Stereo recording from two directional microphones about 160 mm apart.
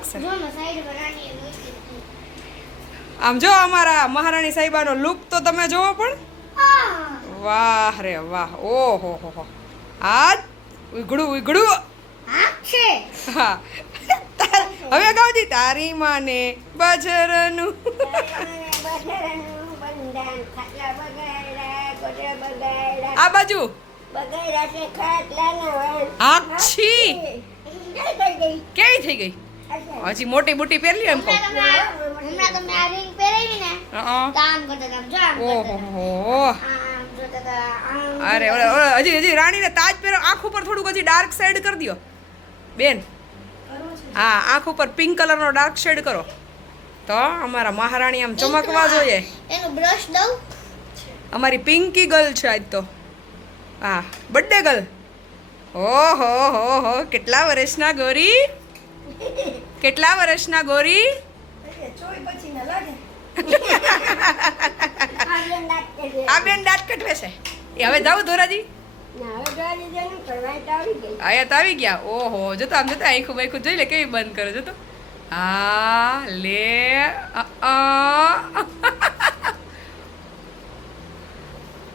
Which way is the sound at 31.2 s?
40° left (ahead or behind).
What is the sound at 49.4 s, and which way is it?
A child's voice, 35° left (ahead or behind).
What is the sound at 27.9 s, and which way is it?
A child's voice, 30° right (ahead or behind).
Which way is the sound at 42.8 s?
10° right (ahead or behind).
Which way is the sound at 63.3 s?
15° right (ahead or behind).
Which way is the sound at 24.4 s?
35° right (ahead or behind).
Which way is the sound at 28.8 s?
5° right (ahead or behind).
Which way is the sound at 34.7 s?
40° left (ahead or behind).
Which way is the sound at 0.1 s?
10° right (ahead or behind).